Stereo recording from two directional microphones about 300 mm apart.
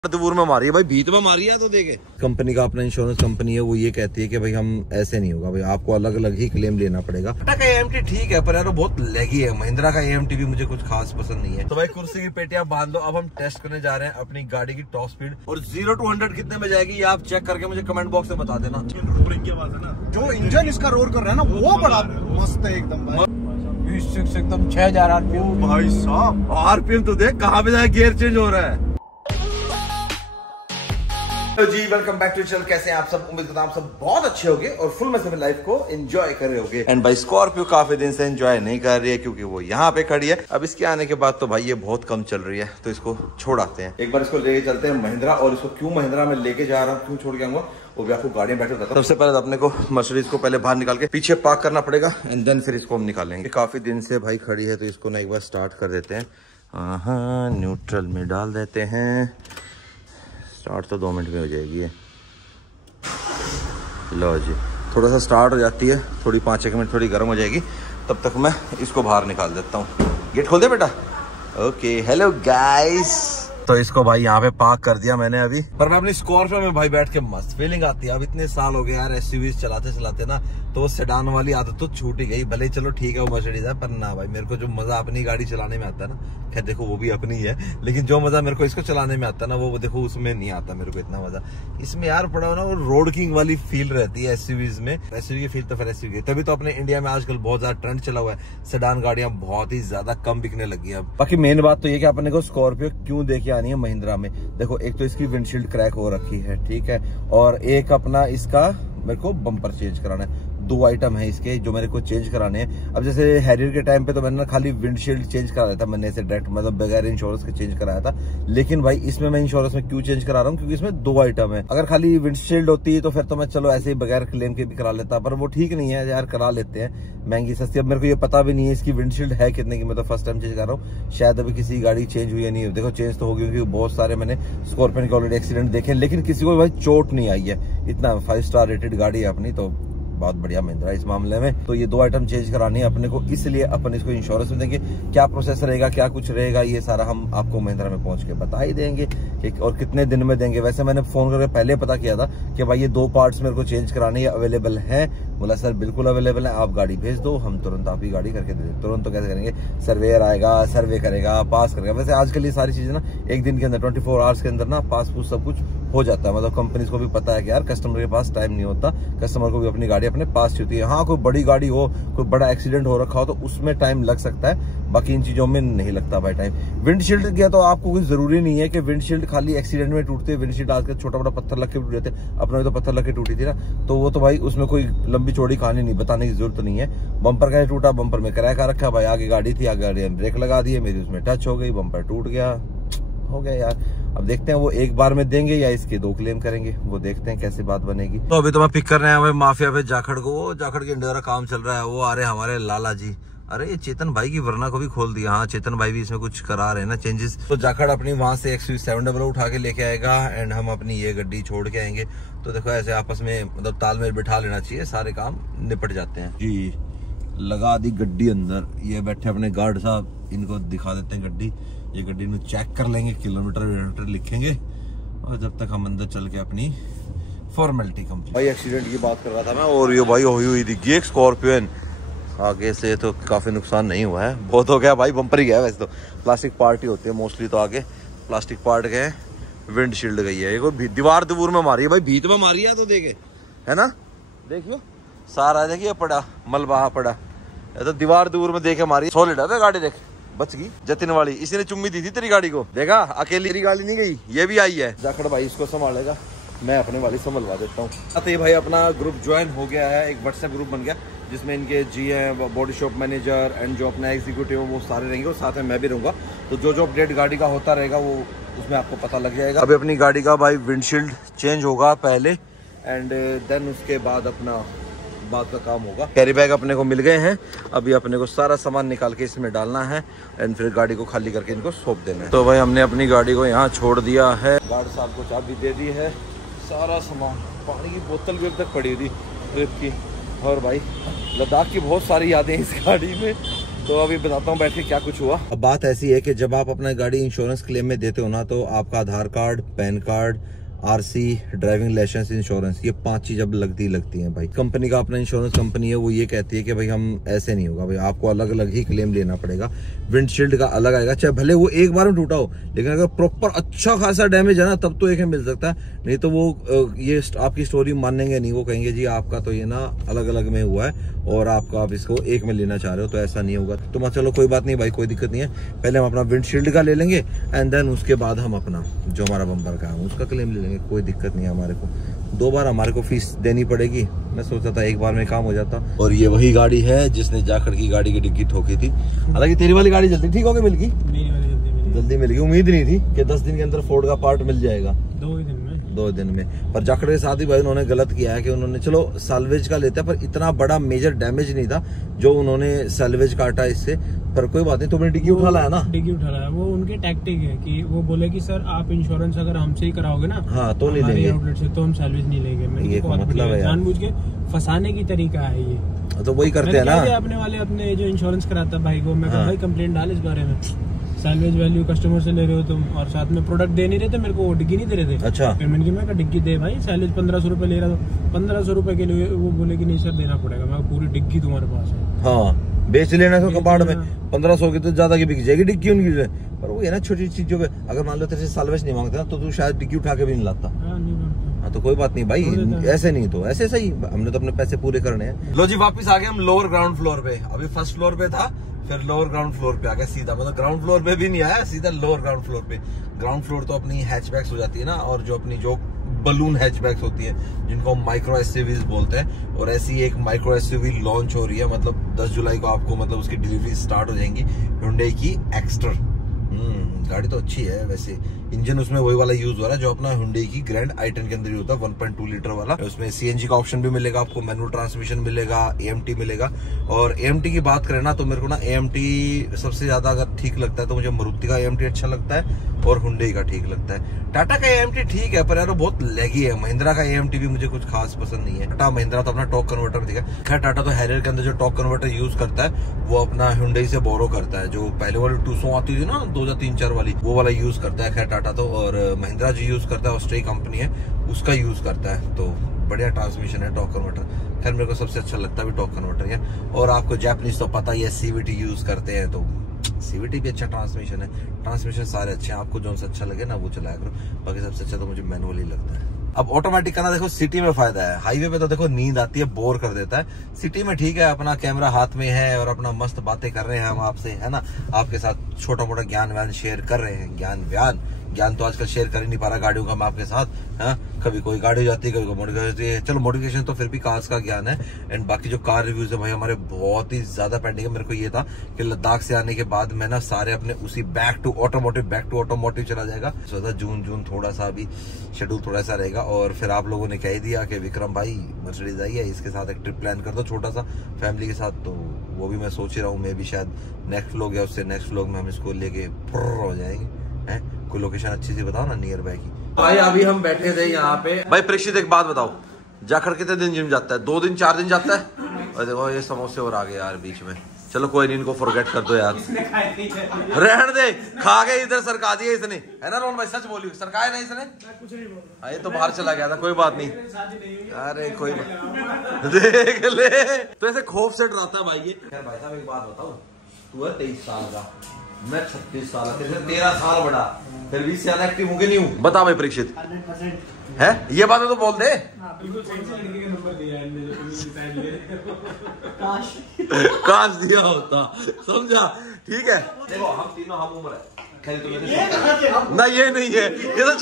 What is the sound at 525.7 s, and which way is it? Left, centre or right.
A man's voice, centre.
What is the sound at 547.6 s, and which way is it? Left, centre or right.
A man's voice, centre.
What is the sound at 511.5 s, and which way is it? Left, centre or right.
A man's voice, centre.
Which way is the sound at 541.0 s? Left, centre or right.
Centre.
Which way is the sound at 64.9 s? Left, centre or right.
Centre.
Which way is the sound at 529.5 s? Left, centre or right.
Centre.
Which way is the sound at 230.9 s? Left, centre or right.
Centre.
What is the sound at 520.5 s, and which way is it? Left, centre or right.
A man's voice, centre.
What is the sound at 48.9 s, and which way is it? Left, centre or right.
Speech, left.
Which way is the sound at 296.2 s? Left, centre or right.
Centre.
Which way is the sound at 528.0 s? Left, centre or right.
Centre.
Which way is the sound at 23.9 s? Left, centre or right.
Centre.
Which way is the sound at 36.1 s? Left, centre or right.
Centre.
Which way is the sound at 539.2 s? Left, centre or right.
Centre.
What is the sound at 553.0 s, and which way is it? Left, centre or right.
A man's voice, centre.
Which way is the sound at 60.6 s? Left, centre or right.
Centre.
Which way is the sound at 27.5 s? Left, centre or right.
Centre.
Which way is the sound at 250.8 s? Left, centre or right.
Centre.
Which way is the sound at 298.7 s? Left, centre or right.
Centre.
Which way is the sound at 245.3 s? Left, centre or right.
Centre.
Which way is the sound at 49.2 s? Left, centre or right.
Centre.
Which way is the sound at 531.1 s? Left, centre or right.
Centre.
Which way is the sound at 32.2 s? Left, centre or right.
Centre.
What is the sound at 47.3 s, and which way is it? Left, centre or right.
Speech, centre.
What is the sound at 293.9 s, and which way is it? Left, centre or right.
Speech, centre.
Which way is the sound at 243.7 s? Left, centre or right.
Centre.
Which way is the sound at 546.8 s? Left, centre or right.
Centre.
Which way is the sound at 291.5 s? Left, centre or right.
Centre.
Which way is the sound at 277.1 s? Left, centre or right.
Centre.